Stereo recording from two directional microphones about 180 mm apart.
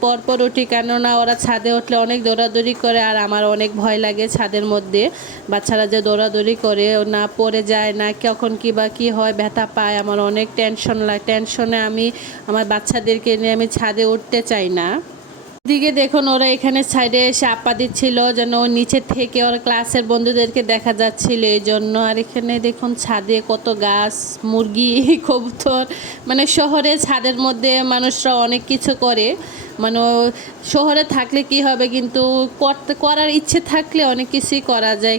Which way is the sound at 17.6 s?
45° right (ahead or behind).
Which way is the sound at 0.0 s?
45° right (ahead or behind).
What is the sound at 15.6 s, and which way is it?
Speech, 55° right (ahead or behind).